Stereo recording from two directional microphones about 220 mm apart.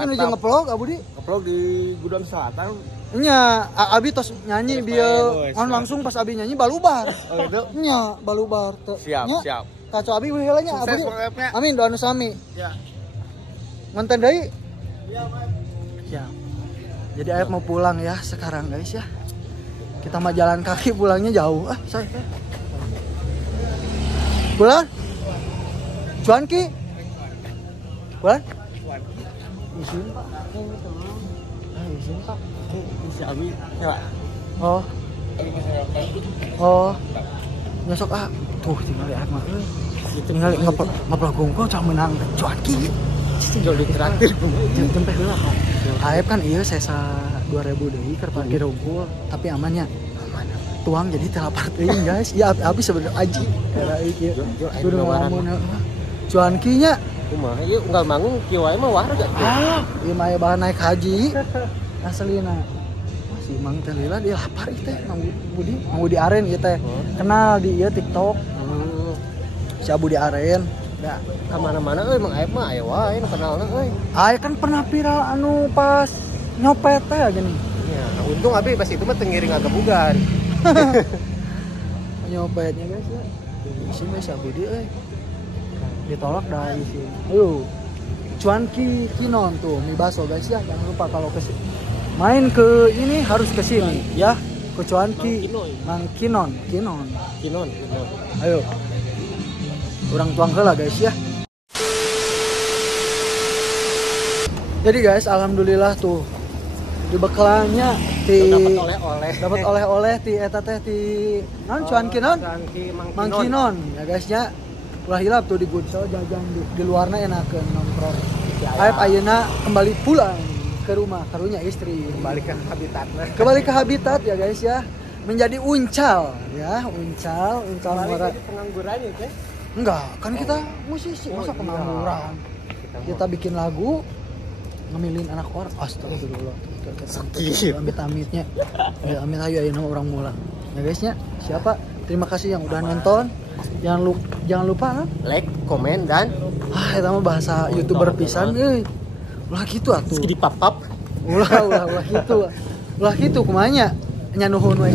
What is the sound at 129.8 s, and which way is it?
Speech, centre (ahead or behind).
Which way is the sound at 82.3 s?
Centre (ahead or behind).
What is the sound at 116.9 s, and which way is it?
Speech, 5° right (ahead or behind).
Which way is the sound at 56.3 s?
5° left (ahead or behind).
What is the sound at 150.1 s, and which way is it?
A woman's voice, 25° left (ahead or behind).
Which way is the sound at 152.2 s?
5° right (ahead or behind).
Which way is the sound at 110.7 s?
5° left (ahead or behind).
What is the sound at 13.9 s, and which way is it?
Speech, 5° right (ahead or behind).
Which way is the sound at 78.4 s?
15° left (ahead or behind).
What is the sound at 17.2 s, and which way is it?
Speech, centre (ahead or behind).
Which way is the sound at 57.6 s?
20° left (ahead or behind).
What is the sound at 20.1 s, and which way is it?
Speech, 5° left (ahead or behind).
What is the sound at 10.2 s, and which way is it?
Speech, 10° left (ahead or behind).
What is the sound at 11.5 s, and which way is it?
Speech, 20° left (ahead or behind).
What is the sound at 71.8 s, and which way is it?
Speech, 20° left (ahead or behind).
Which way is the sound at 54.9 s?
5° left (ahead or behind).